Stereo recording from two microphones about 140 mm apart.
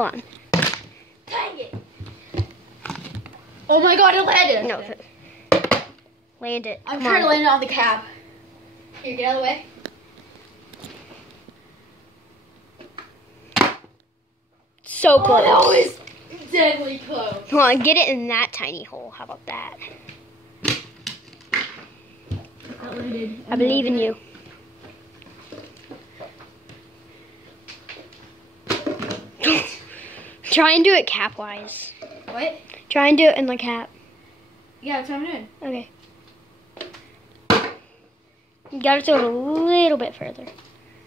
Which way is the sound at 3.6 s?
90° right.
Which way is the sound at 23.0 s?
10° left (ahead or behind).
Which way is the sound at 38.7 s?
10° left (ahead or behind).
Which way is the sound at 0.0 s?
15° left (ahead or behind).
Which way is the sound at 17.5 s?
15° left (ahead or behind).